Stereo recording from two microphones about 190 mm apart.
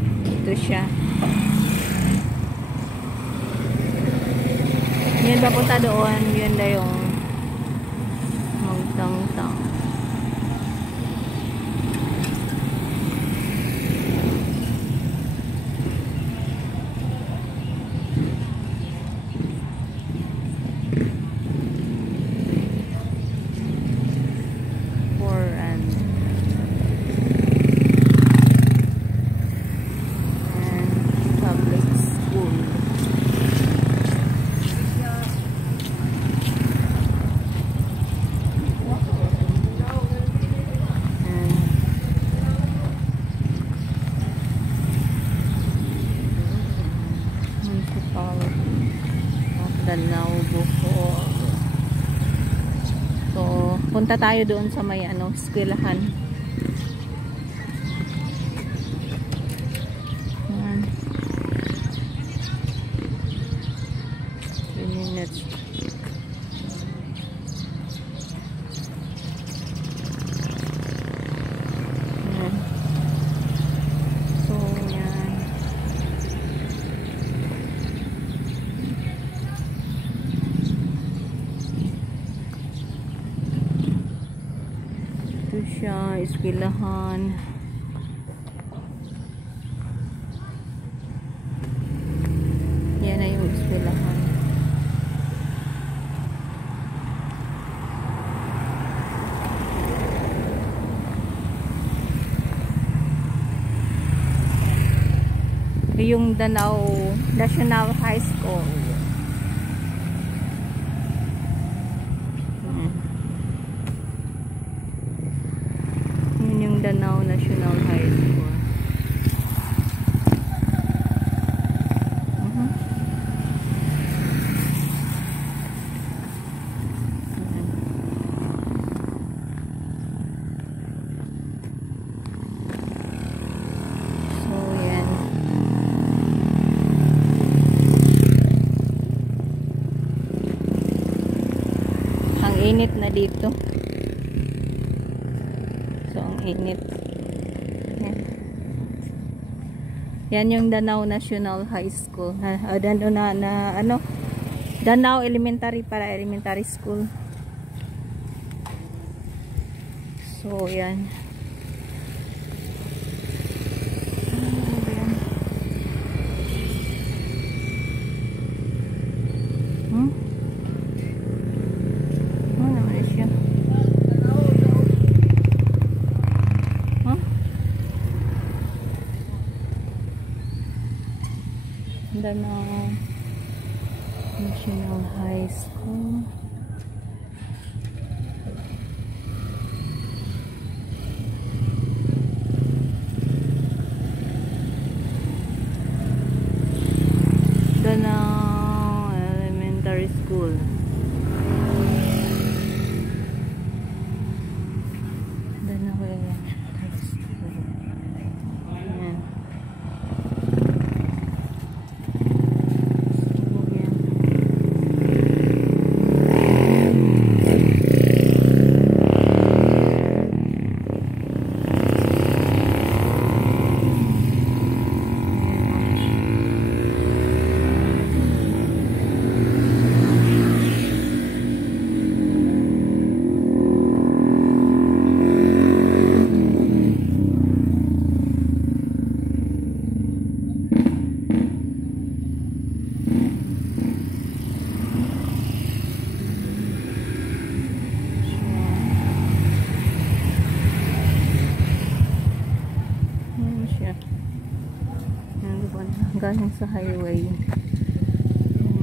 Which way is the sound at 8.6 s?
5° left (ahead or behind).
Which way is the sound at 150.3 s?
20° right (ahead or behind).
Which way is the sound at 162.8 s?
65° right (ahead or behind).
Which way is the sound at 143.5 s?
50° left (ahead or behind).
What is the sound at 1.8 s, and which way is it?
Vehicle, 45° left (ahead or behind).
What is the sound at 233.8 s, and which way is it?
Vehicle, 50° right (ahead or behind).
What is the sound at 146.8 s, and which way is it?
Vehicle, 50° left (ahead or behind).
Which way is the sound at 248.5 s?
40° right (ahead or behind).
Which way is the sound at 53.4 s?
25° right (ahead or behind).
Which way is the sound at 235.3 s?
65° right (ahead or behind).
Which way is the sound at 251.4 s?
60° right (ahead or behind).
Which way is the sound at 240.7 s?
60° left (ahead or behind).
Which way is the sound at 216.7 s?
60° right (ahead or behind).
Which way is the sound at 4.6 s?
60° right (ahead or behind).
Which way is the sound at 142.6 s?
30° right (ahead or behind).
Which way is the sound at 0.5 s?
Centre (ahead or behind).